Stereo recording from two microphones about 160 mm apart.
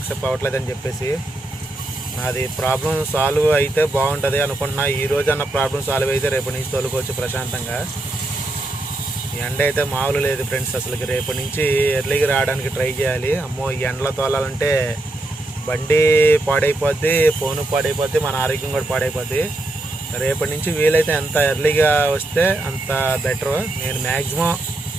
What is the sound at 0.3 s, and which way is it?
Speech, 15° left (ahead or behind).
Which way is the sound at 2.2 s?
15° left (ahead or behind).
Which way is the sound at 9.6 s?
10° left (ahead or behind).